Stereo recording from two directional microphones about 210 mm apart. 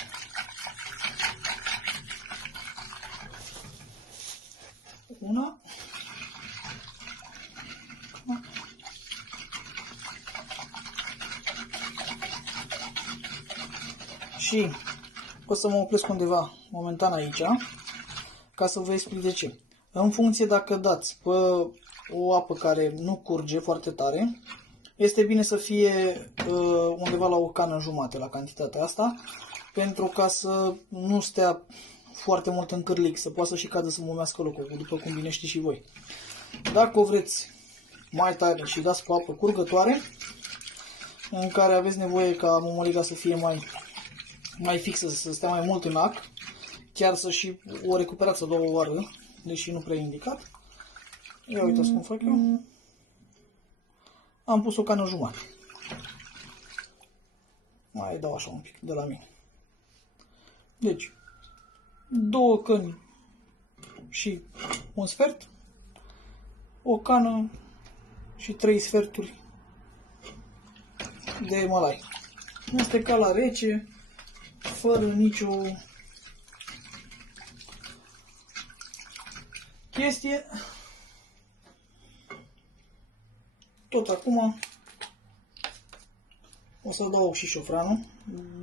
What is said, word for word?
uno, și o să mă opresc undeva momentan aici ca să vă explic de ce. În funcție dacă dați pe o apă care nu curge foarte tare, este bine să fie uh, undeva la o cană jumate la cantitatea asta, pentru ca să nu stea foarte mult în cârlic, să poată să și cadă să mumească locul, după cum bine știți și voi. Dacă o vreți mai tare și dați pe apă curgătoare, în care aveți nevoie ca mămăliga să fie mai, mai fixă, să stea mai mult în ac, chiar să și o recuperați a doua oară, deși nu prea indicat. Ia uitați cum fac eu. Am pus o cană jumătate. Mai dau așa un pic de la mine. Deci, două căni și un sfert, o cană și trei sferturi de mălai. Este ca la rece, fără nicio chestie. Tot acum o să dau și șofranul.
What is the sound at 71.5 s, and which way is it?
Speech, 30° left (ahead or behind).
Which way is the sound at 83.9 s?
40° left (ahead or behind).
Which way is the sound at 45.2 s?
35° left (ahead or behind).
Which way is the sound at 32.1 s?
30° left (ahead or behind).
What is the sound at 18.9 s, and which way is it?
Speech, 35° left (ahead or behind).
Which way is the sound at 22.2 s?
35° left (ahead or behind).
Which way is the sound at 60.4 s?
35° left (ahead or behind).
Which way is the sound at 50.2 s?
30° left (ahead or behind).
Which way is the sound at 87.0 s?
40° left (ahead or behind).